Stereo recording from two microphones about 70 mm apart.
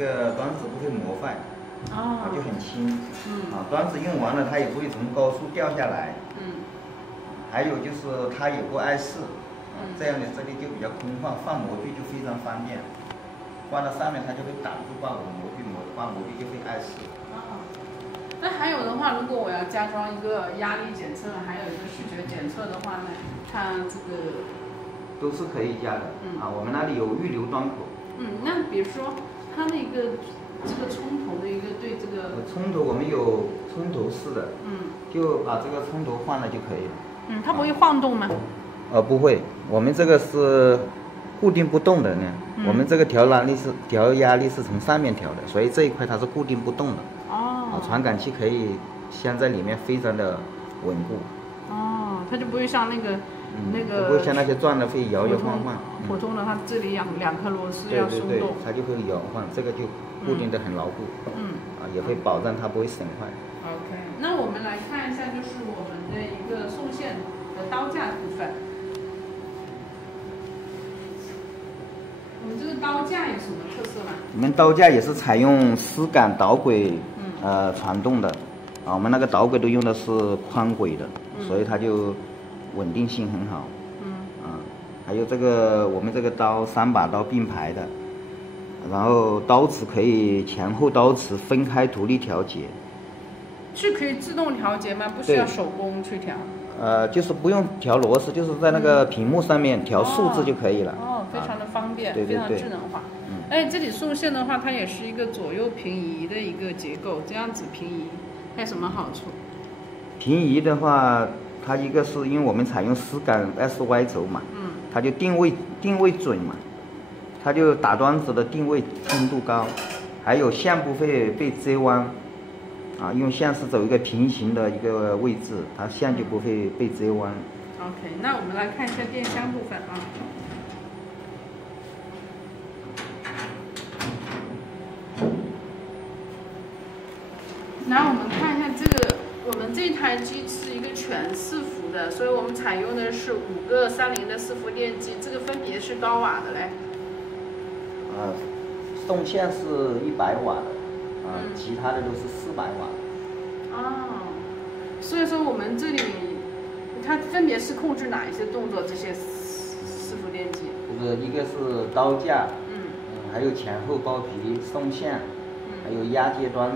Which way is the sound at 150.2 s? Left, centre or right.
Centre.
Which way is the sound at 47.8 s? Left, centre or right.
Right.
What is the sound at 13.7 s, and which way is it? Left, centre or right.
A man's voice, centre.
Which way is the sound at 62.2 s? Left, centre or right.
Right.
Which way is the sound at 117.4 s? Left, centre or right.
Centre.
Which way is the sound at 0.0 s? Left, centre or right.
Centre.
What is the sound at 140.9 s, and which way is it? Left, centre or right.
Speech, left.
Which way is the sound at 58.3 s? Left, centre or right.
Right.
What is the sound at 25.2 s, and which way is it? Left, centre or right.
A man's voice, centre.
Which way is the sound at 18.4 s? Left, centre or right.
Right.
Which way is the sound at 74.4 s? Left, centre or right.
Left.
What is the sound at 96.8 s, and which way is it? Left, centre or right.
A man's voice, left.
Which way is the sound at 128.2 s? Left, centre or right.
Left.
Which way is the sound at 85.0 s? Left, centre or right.
Left.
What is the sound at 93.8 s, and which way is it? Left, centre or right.
Speech, left.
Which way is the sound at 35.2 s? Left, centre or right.
Centre.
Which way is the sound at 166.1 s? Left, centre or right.
Right.